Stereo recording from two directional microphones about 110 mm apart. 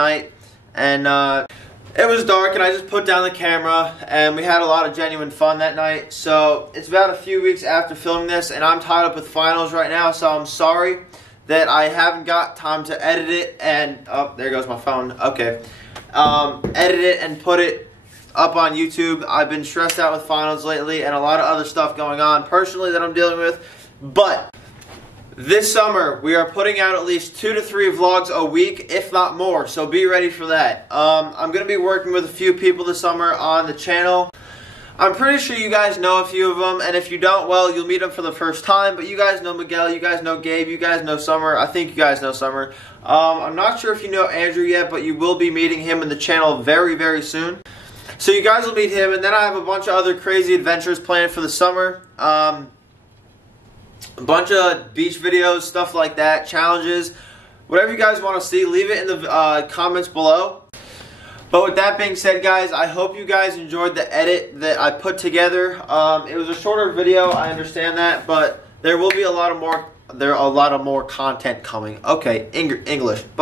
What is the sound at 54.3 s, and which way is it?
A man's voice, 5° left (ahead or behind).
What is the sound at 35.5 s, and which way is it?
Speech, 5° left (ahead or behind).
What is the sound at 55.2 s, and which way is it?
A man's voice, 5° left (ahead or behind).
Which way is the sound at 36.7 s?
5° left (ahead or behind).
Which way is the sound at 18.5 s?
5° left (ahead or behind).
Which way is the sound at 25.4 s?
5° right (ahead or behind).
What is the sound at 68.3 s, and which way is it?
A man's voice, centre (ahead or behind).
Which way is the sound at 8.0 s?
Centre (ahead or behind).